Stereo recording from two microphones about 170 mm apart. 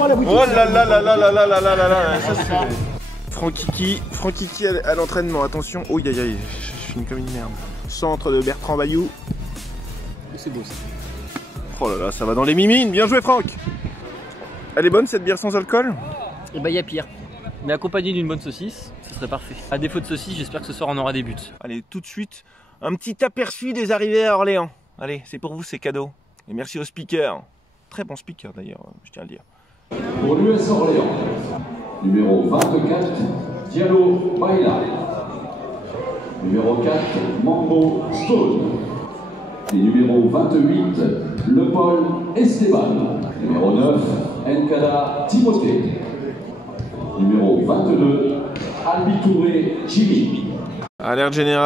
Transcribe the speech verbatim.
Oh là là là là là là là là là là. Ça c'est Frankiki, Frankiki à l'entraînement, attention. Oh aïe aïe, je finis comme une merde. Centre de Bertrand Bayou. C'est beau ça. Oh là là, ça va dans les mimines, bien joué Franck. Elle est bonne cette bière sans alcool? Et bah il y a pire. Mais accompagné d'une bonne saucisse, ce serait parfait. À défaut de saucisse, j'espère que ce soir on aura des buts. Allez, tout de suite, un petit aperçu des arrivées à Orléans. Allez, c'est pour vous, c'est cadeau. Et merci au speaker. Très bon speaker d'ailleurs, je tiens à le dire. Pour l'U S Orléans, numéro vingt-quatre, Diallo Baila. Numéro quatre, Mambo Stone. Et numéro vingt-huit, Le Paul Esteban. Numéro neuf, Nkada Timothée. Numéro vingt-deux, Albi Touré Jimmy. Alerte générale.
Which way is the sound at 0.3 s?
5° left (ahead or behind).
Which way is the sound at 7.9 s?
20° left (ahead or behind).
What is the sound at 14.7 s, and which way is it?
Speech, 10° left (ahead or behind).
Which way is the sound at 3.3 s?
10° left (ahead or behind).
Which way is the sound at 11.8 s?
5° left (ahead or behind).